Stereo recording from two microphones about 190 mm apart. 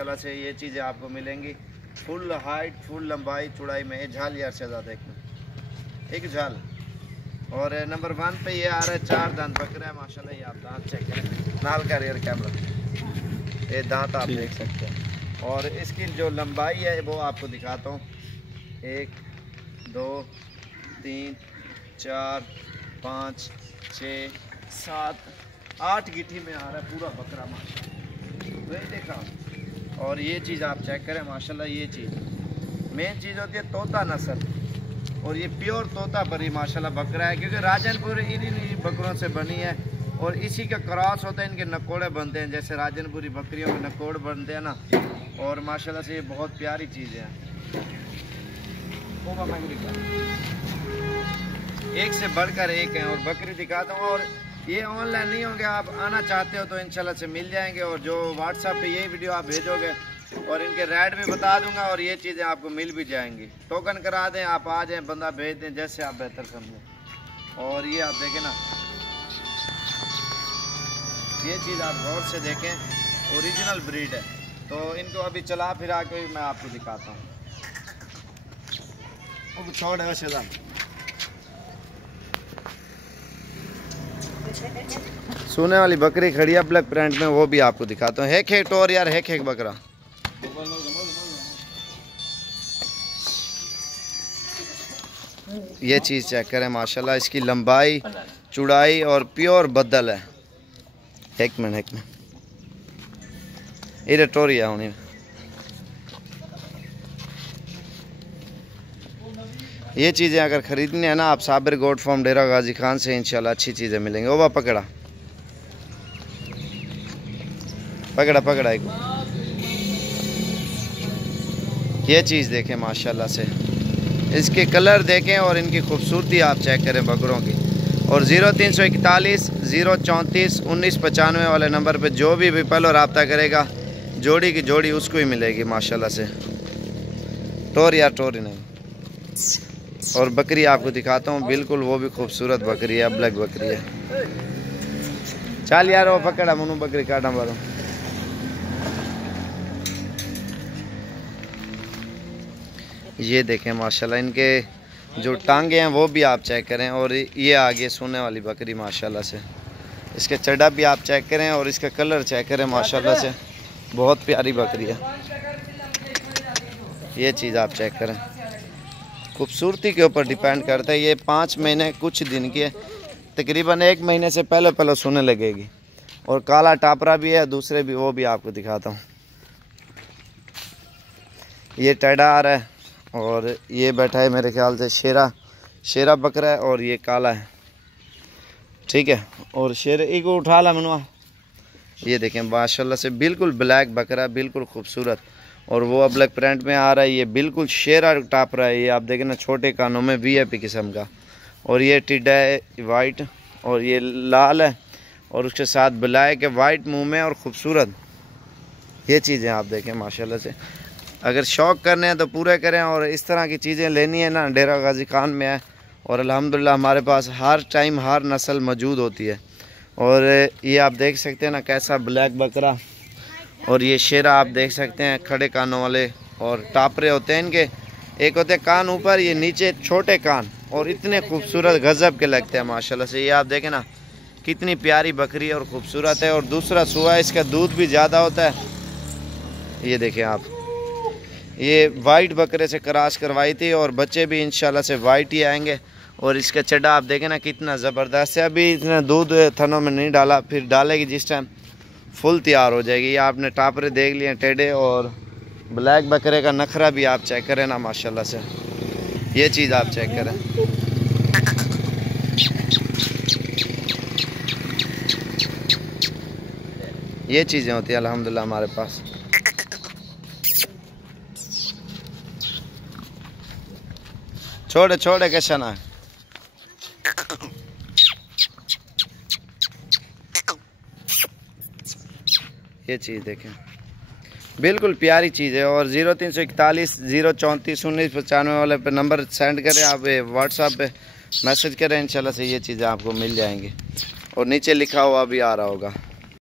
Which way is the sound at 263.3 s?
5° right (ahead or behind).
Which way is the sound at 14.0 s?
Centre (ahead or behind).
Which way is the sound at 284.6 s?
5° right (ahead or behind).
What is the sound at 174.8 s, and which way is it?
Speech, 10° right (ahead or behind).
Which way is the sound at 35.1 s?
Centre (ahead or behind).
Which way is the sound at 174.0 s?
30° right (ahead or behind).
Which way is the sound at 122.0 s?
5° right (ahead or behind).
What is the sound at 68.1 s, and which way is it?
Speech, 20° left (ahead or behind).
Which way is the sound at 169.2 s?
5° right (ahead or behind).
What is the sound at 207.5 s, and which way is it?
Speech, 5° left (ahead or behind).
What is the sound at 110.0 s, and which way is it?
Speech, centre (ahead or behind).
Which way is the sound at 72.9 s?
45° left (ahead or behind).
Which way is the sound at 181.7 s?
15° right (ahead or behind).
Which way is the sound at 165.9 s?
Centre (ahead or behind).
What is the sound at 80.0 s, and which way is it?
Speech, 50° right (ahead or behind).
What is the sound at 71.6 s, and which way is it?
Speech, 20° left (ahead or behind).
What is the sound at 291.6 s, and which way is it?
Speech, centre (ahead or behind).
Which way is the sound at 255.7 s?
20° left (ahead or behind).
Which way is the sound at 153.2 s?
5° right (ahead or behind).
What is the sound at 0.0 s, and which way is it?
Speech, 5° right (ahead or behind).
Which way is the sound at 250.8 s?
5° right (ahead or behind).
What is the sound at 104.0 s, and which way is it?
Speech, 10° right (ahead or behind).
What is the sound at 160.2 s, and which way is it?
Speech, 5° right (ahead or behind).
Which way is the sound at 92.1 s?
30° left (ahead or behind).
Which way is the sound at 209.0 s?
15° right (ahead or behind).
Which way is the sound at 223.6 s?
5° right (ahead or behind).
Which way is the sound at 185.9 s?
5° right (ahead or behind).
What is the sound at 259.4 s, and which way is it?
Speech, centre (ahead or behind).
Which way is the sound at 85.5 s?
20° right (ahead or behind).